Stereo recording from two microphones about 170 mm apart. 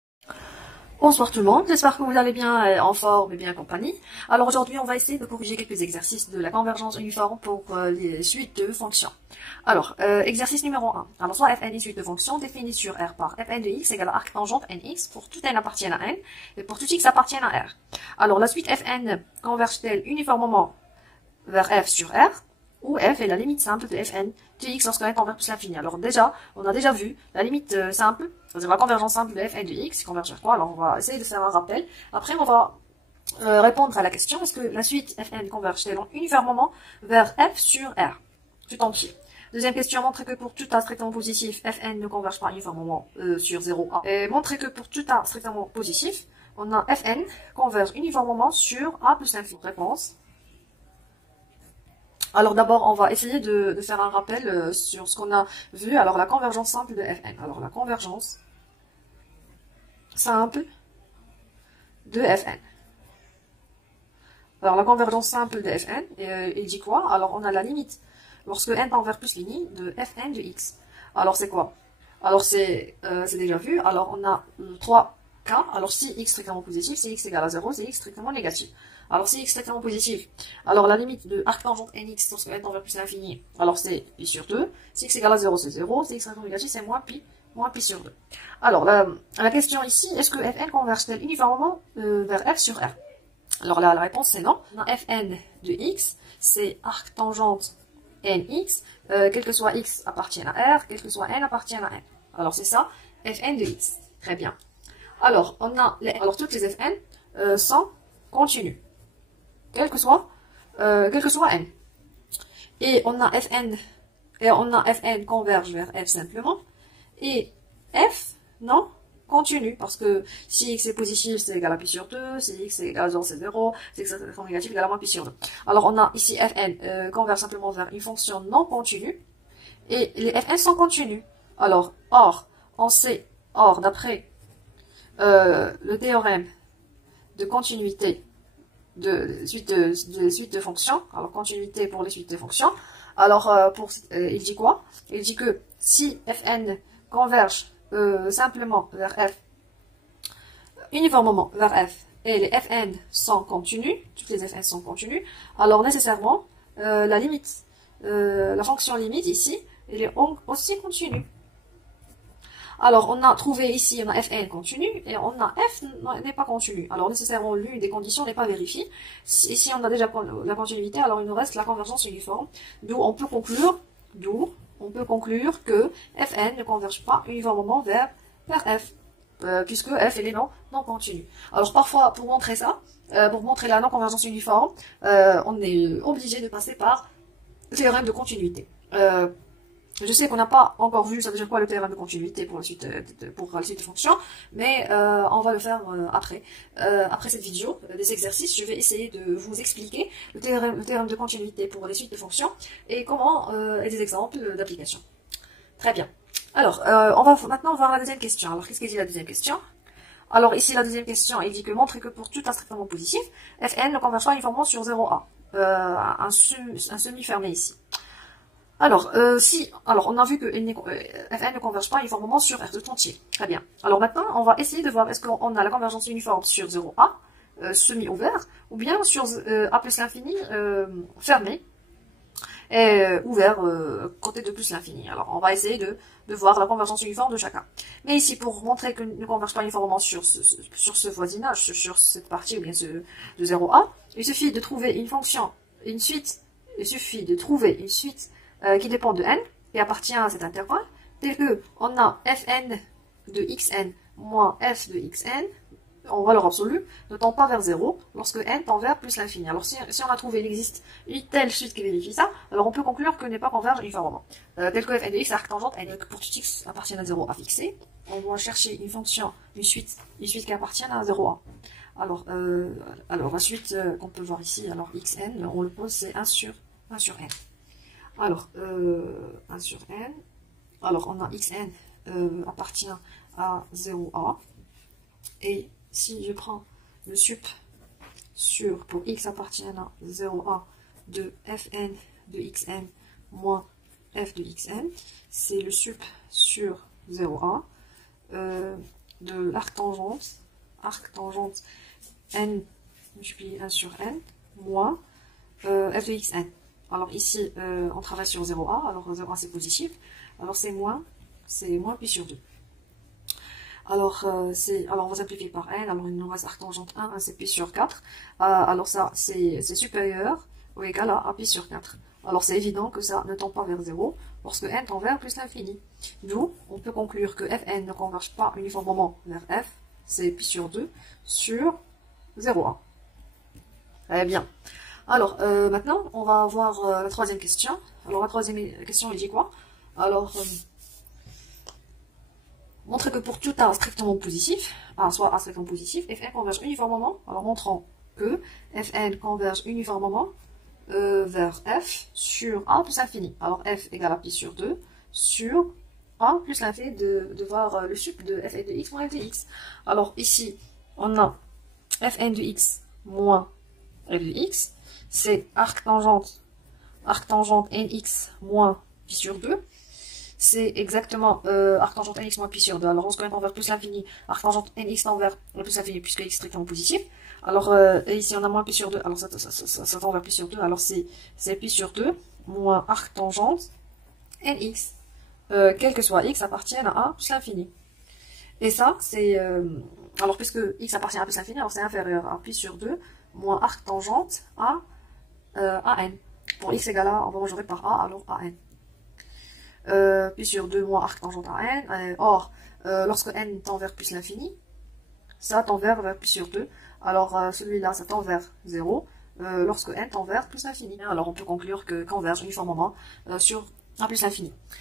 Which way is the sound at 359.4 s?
25° right (ahead or behind).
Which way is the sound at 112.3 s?
30° right (ahead or behind).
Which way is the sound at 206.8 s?
15° right (ahead or behind).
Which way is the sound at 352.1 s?
25° right (ahead or behind).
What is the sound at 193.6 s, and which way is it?
Speech, 35° right (ahead or behind).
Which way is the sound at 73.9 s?
25° right (ahead or behind).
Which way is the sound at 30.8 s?
20° right (ahead or behind).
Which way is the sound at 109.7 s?
25° right (ahead or behind).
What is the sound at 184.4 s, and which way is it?
Speech, 20° right (ahead or behind).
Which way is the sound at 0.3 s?
10° right (ahead or behind).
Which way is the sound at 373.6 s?
30° right (ahead or behind).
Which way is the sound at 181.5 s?
40° right (ahead or behind).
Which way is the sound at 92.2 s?
25° right (ahead or behind).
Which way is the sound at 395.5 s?
30° right (ahead or behind).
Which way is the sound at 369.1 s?
35° right (ahead or behind).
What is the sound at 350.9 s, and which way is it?
Speech, 50° right (ahead or behind).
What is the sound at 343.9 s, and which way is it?
Speech, 30° right (ahead or behind).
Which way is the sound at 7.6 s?
20° right (ahead or behind).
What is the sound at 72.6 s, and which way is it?
Speech, 45° right (ahead or behind).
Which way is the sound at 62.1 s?
20° right (ahead or behind).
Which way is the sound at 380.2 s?
50° right (ahead or behind).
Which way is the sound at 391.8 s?
15° right (ahead or behind).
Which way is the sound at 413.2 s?
40° right (ahead or behind).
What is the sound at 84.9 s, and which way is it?
Speech, 45° right (ahead or behind).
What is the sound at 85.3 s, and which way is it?
Speech, 25° right (ahead or behind).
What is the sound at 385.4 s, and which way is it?
Speech, 35° right (ahead or behind).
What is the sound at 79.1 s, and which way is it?
Speech, 45° right (ahead or behind).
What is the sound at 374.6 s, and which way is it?
Speech, 50° right (ahead or behind).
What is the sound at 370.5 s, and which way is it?
Speech, 45° right (ahead or behind).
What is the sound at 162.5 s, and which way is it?
A woman's voice, 30° right (ahead or behind).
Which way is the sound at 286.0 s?
45° right (ahead or behind).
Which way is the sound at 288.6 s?
35° right (ahead or behind).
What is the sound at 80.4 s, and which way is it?
Speech, 25° right (ahead or behind).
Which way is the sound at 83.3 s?
25° right (ahead or behind).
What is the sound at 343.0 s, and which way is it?
Speech, 50° right (ahead or behind).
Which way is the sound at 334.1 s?
20° right (ahead or behind).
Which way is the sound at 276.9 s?
50° right (ahead or behind).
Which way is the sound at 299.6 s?
35° right (ahead or behind).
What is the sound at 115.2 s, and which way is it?
A woman's voice, 30° right (ahead or behind).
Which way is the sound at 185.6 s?
40° right (ahead or behind).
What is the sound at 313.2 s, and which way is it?
Speech, 35° right (ahead or behind).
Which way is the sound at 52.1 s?
15° right (ahead or behind).